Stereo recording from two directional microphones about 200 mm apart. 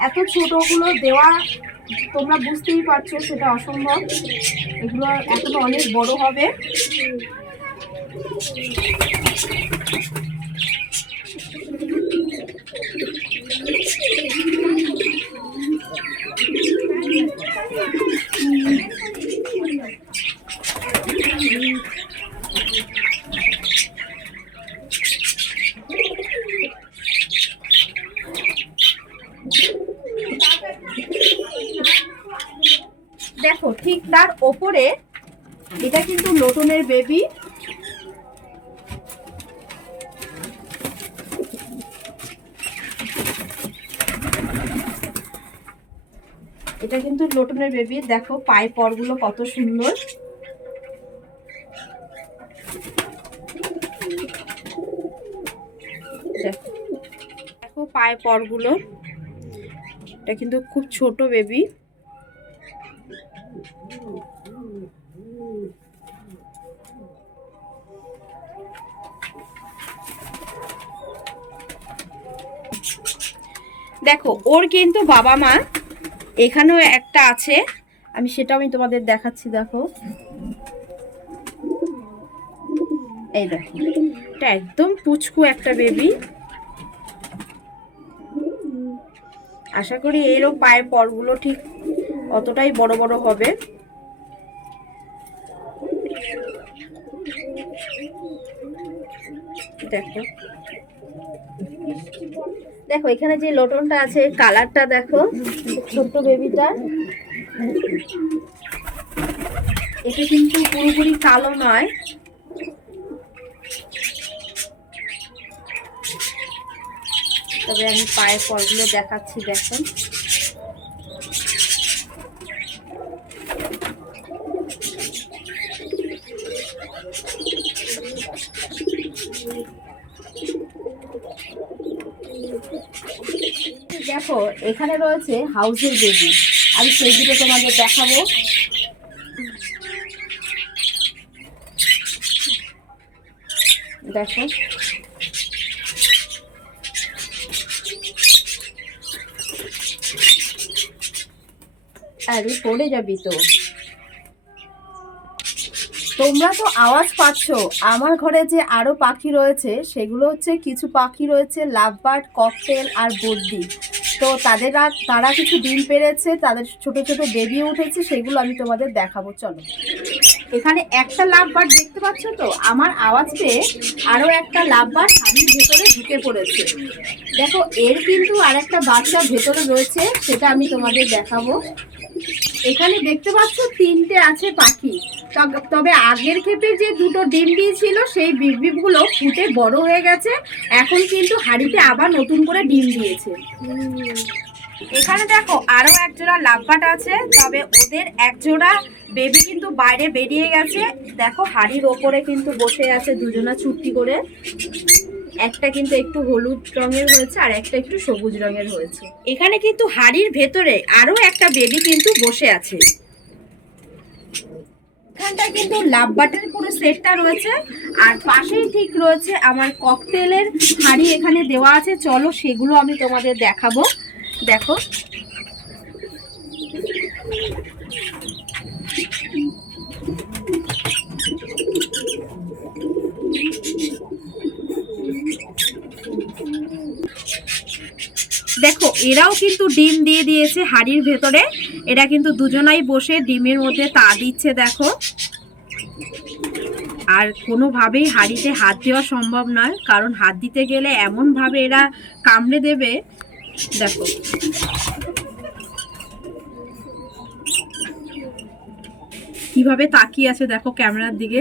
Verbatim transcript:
এত ছোটোগুলো দেওয়া তোমরা বুঝতেই পারছো সেটা অসম্ভব, এগুলো এখনো অনেক বড় হবে। দেখো ঠিক তার ওপরে এটা কিন্তু লোটনের বেবি, এটা কিন্তু লোটনের বেবি। দেখো পায়ে পরগুলো কত সুন্দর। দেখো পায়ে পরগুলো, এটা কিন্তু খুব ছোট বেবি। দেখো ওর কিন্তু বাবা মা এখানেও একটা আছে, আমি সেটাও আমি তোমাদের দেখাচ্ছি। দেখো এই দেখো এটা একদম পুচকু একটা বেবি। আশা করি এরও পায়ের পরগুলো ঠিক অতটাই বড় বড় হবে। দেখো দেখো এখানে যে লোটনটা আছে কালারটা দেখো ছোট্ট বেবিটা, এটা কিন্তু পুরোপুরি কালো নয়। তবে আমি পায়ের পরগুলো দেখাচ্ছি। দেখো দেখো এখানে রয়েছে হাউসের বেবি, আমি সেই দুটো তোমাদের দেখাবো। দেখো আরে পড়ে যাবি তো। তোমরা তো আওয়াজ পাচ্ছ, আমার ঘরে যে আরো পাখি রয়েছে সেগুলো হচ্ছে কিছু পাখি রয়েছে লাভবার্ড, ককটেল আর বদ্রি। তো তাদের তারা কিছু ডিম পেড়েছে, তাদের ছোট ছোট বেবি উঠেছে, সেগুলো আমি তোমাদের দেখাবো। চলো এখানে একটা লাভবার্ড দেখতে পাচ্ছ তো, আমার আওয়াজ পেয়ে আরো একটা লাভবার্ড হাড়ির ভেতরে ঢুকে পড়েছে। দেখো এর কিন্তু আর একটা বাচ্চা ভেতরে রয়েছে, সেটা আমি তোমাদের দেখাবো। এখানে দেখতে পাচ্ছ তিনটে আছে পাখি, তবে আগের ক্ষেপে যে দুটো ডিম দিয়েছিল সেই বিবগুলো ফুটে বড় হয়ে গেছে, এখন কিন্তু হাঁড়িতে আবার নতুন করে ডিম দিয়েছে। এখানে দেখো আরো এক জোড়া লাভবার্ড আছে, তবে ওদের এক জোড়া বেবি কিন্তু বাইরে বেরিয়ে গেছে। দেখো হাঁড়ির ওপরে কিন্তু বসে আছে দুজনা চুটকি করে, একটা কিন্তু একটু হলুদ রঙের হয়েছে আর একটা একটু সবুজ রঙের হয়েছে। এখানে কিন্তু হাঁড়ির ভেতরে আরো একটা বেবি কিন্তু বসে আছে। এখানটা কিন্তু লাভবার্ডের পুরো সেটটা রয়েছে, আর পাশেই ঠিক রয়েছে আমার ককটেলের হাঁড়ি এখানে দেওয়া আছে। চলো সেগুলো আমি তোমাদের দেখাবো। দেখো দেখো এরাও কিন্তু ডিম দিয়ে দিয়েছে হাঁড়ির ভেতরে, এরা কিন্তু দুজনাই বসে ডিমের মধ্যে তা দিচ্ছে। দেখো আর কোনোভাবেই হাঁড়িতে হাত দেওয়া সম্ভব নয়, কারণ হাত দিতে গেলে এমনভাবে এরা কামড়ে দেবে। দেখো কিভাবে তাকিয়ে আছে দেখো ক্যামেরার দিকে।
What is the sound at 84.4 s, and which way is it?
Speech, 65° left (ahead or behind).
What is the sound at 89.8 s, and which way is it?
Speech, 70° left (ahead or behind).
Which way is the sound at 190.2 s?
45° right (ahead or behind).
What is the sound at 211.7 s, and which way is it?
Speech, 25° left (ahead or behind).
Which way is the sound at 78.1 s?
60° left (ahead or behind).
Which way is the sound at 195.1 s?
10° right (ahead or behind).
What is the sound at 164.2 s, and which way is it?
A woman's voice, 15° left (ahead or behind).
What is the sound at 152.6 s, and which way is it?
Speech, 20° left (ahead or behind).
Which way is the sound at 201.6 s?
25° right (ahead or behind).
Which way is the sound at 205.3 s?
45° right (ahead or behind).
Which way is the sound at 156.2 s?
20° left (ahead or behind).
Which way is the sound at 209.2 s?
50° left (ahead or behind).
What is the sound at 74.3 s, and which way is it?
Speech, 50° left (ahead or behind).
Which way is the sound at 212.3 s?
50° left (ahead or behind).